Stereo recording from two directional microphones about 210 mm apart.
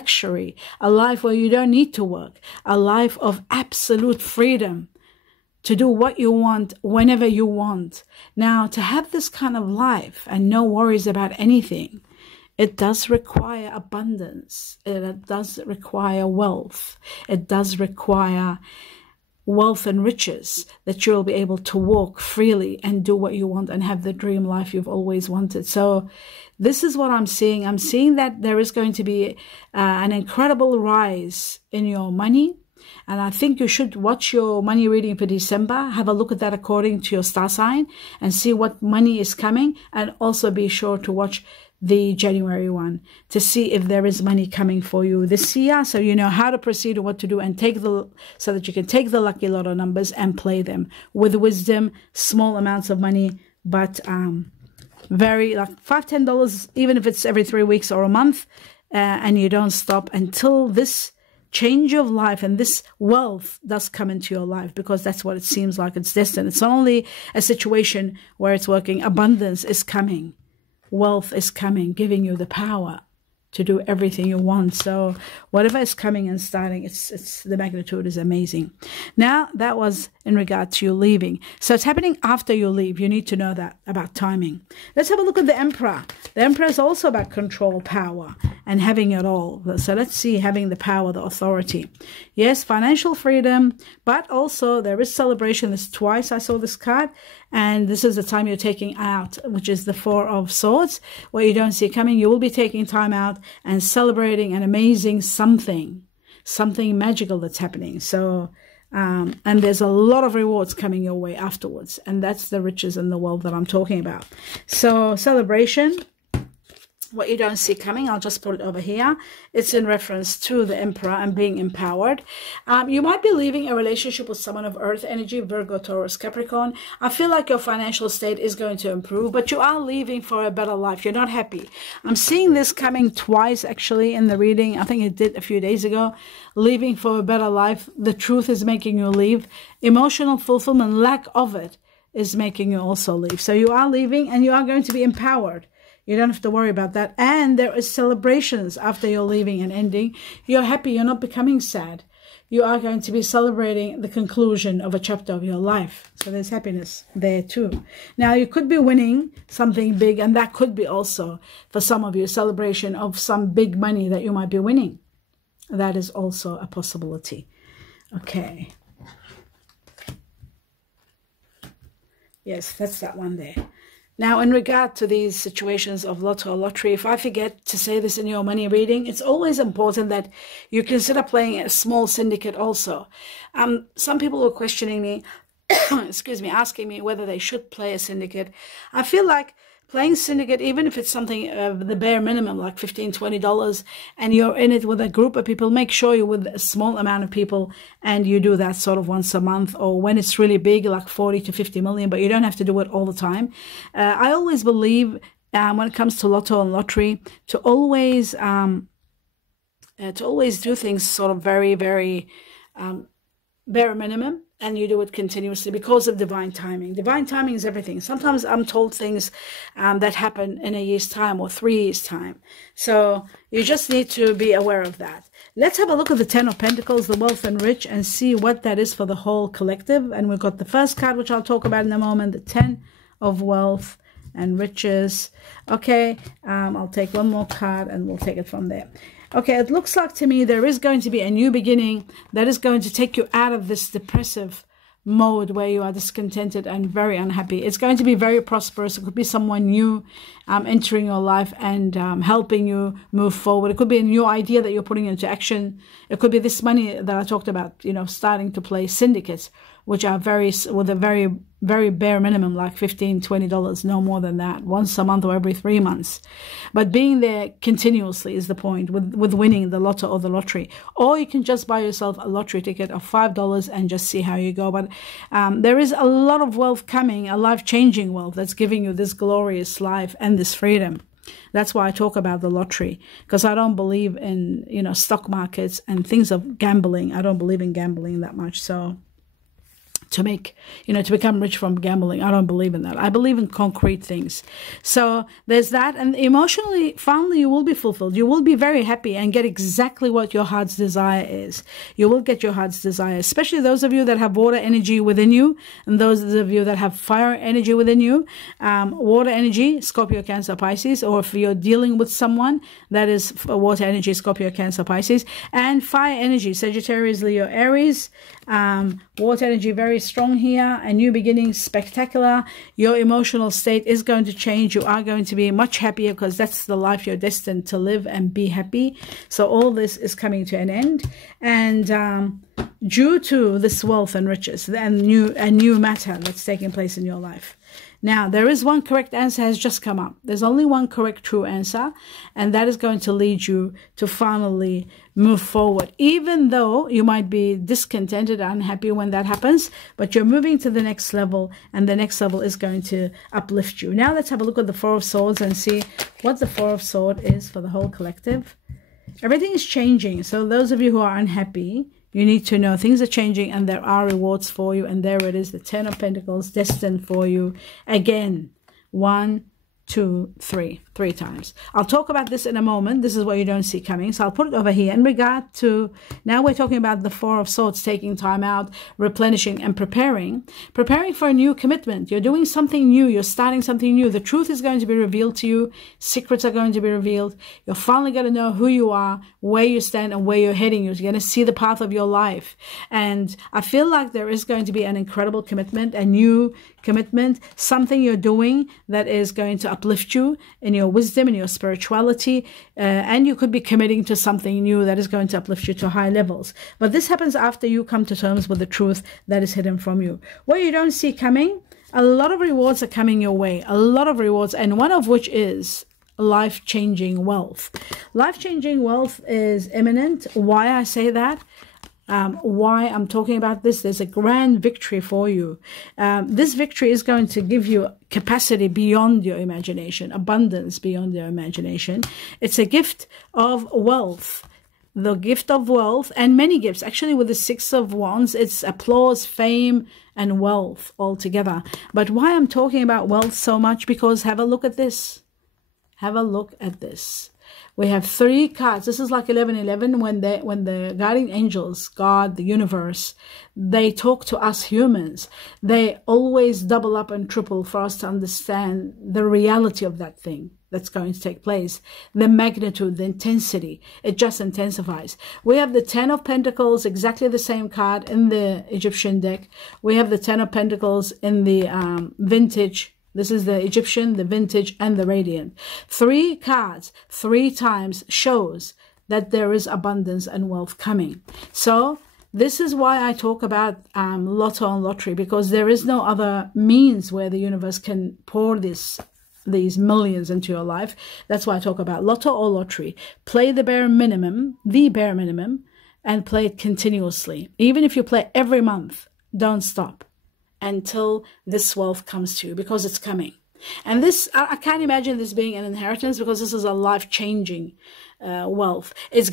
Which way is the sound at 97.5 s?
30° left (ahead or behind).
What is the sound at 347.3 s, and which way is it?
Speech, 30° left (ahead or behind).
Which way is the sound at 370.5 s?
30° left (ahead or behind).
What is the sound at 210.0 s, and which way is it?
Speech, 40° left (ahead or behind).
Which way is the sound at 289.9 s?
35° left (ahead or behind).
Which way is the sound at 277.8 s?
35° left (ahead or behind).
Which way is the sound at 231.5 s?
45° left (ahead or behind).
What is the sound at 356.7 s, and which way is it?
Speech, 50° left (ahead or behind).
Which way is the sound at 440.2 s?
25° left (ahead or behind).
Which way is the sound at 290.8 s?
25° left (ahead or behind).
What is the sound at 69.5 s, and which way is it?
Speech, 40° left (ahead or behind).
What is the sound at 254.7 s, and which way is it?
Speech, 20° left (ahead or behind).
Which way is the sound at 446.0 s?
25° left (ahead or behind).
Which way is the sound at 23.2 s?
25° left (ahead or behind).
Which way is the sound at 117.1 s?
45° left (ahead or behind).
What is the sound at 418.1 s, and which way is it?
A woman's voice, 50° left (ahead or behind).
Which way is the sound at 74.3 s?
40° left (ahead or behind).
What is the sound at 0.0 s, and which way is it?
Speech, 25° left (ahead or behind).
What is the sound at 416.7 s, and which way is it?
Speech, 25° left (ahead or behind).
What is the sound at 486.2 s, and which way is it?
Speech, 20° left (ahead or behind).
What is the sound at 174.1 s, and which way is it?
Speech, 45° left (ahead or behind).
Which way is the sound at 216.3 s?
45° left (ahead or behind).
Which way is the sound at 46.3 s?
35° left (ahead or behind).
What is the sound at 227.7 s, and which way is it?
A woman's voice, 45° left (ahead or behind).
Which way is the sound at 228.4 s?
35° left (ahead or behind).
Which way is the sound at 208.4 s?
40° left (ahead or behind).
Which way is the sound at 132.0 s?
45° left (ahead or behind).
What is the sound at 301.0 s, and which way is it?
Speech, 40° left (ahead or behind).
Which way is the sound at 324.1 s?
45° left (ahead or behind).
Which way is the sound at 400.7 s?
40° left (ahead or behind).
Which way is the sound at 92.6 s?
40° left (ahead or behind).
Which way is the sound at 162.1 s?
20° left (ahead or behind).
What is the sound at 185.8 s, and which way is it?
Speech, 40° left (ahead or behind).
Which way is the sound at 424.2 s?
35° left (ahead or behind).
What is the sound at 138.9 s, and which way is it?
Speech, 30° left (ahead or behind).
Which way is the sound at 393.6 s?
30° left (ahead or behind).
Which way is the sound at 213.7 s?
30° left (ahead or behind).